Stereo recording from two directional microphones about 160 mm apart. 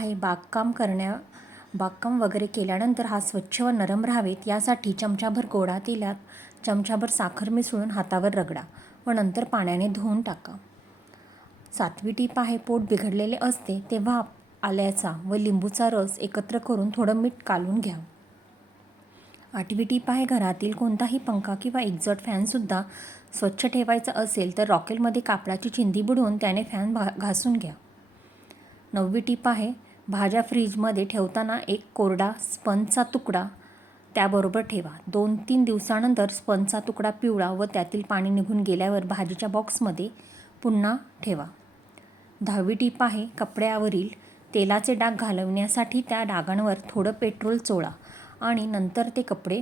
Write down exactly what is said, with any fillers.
आहे. बागकाम करण्या बागकाम वगैरे केल्यानंतर हात स्वच्छ व नरम राहावेत यासाठी चमचाभर गोडा तेलात चमचाभर साखर मिसळून हातावर रगडा व नंतर पाण्याने धुवून टाका. सातवी टीप आहे. पोट बिघडलेले असते तेव्हा आल्याचा व लिंबूचा रस एकत्र करून थोडं मीठ कालवून घ्या. आठवी टीप आहे. घरातील कोणताही पंखा किंवा एक्झॉट फॅनसुद्धा स्वच्छ ठेवायचा असेल तर रॉकेलमध्ये कापडाची चिंधी बुडवून त्याने फॅन भा घासून घ्या. नववी टीप आहे. भाज्या फ्रीजमध्ये ठेवताना एक कोरडा स्पंजचा तुकडा त्याबरोबर ठेवा. दोन तीन दिवसानंतर स्पंजचा तुकडा पिवळा व त्यातील पाणी निघून गेल्यावर भाजीच्या बॉक्समध्ये पुन्हा ठेवा. दहावी टीप आहे. कपड्यावरील तेलाचे डाग घालवण्यासाठी त्या डागांवर थोडं पेट्रोल चोळा आणि नंतर ते कपडे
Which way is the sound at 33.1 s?
15° right (ahead or behind).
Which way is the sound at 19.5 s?
15° right (ahead or behind).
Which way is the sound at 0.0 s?
15° right (ahead or behind).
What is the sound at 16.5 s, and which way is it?
A woman's voice, 15° right (ahead or behind).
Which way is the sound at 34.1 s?
15° right (ahead or behind).